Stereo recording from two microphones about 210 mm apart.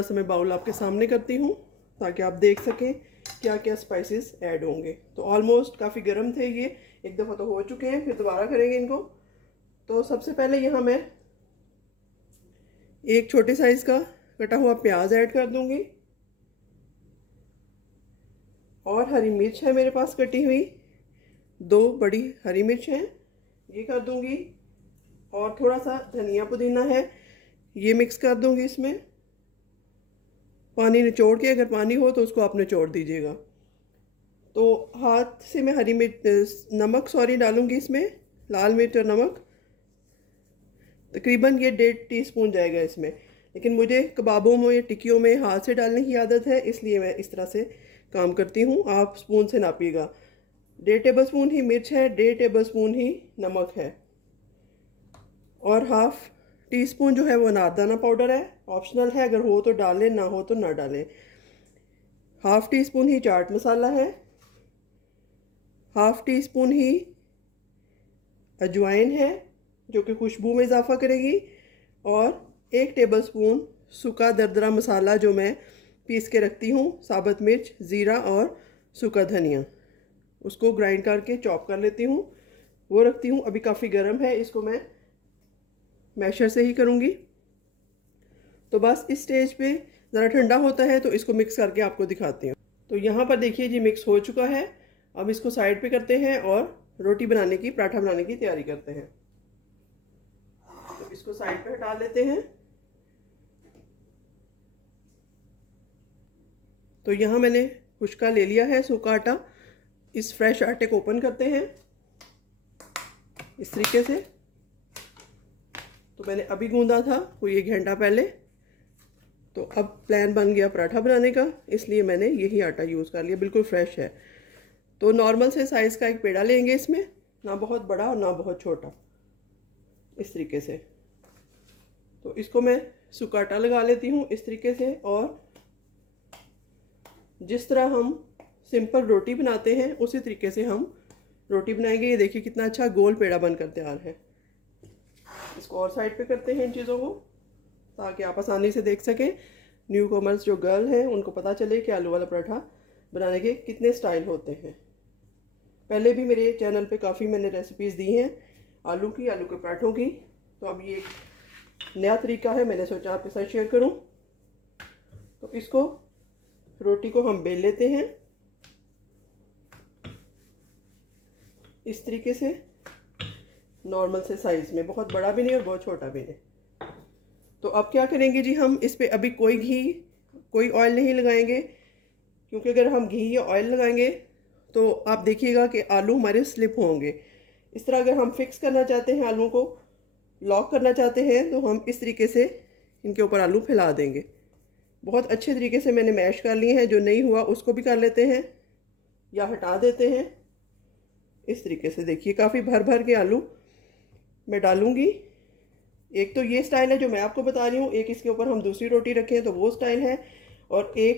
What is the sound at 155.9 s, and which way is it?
Speech, 45° left (ahead or behind).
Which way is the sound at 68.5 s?
55° left (ahead or behind).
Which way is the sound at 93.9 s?
40° left (ahead or behind).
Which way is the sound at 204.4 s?
50° left (ahead or behind).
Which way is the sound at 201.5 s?
45° left (ahead or behind).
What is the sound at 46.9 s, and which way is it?
Speech, 55° left (ahead or behind).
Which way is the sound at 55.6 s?
55° left (ahead or behind).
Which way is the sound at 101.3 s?
45° left (ahead or behind).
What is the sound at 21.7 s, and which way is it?
A woman's voice, 55° left (ahead or behind).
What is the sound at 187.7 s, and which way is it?
A woman's voice, 40° left (ahead or behind).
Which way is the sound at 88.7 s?
50° left (ahead or behind).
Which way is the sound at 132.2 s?
45° left (ahead or behind).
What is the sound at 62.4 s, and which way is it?
Speech, 55° left (ahead or behind).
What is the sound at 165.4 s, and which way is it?
Speech, 25° left (ahead or behind).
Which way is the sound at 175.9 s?
45° left (ahead or behind).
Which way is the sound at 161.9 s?
30° left (ahead or behind).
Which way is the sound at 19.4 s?
50° left (ahead or behind).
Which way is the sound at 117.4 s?
50° left (ahead or behind).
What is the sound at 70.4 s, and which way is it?
Speech, 55° left (ahead or behind).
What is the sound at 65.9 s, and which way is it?
Speech, 55° left (ahead or behind).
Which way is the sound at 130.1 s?
40° left (ahead or behind).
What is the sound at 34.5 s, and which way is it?
A woman's voice, 55° left (ahead or behind).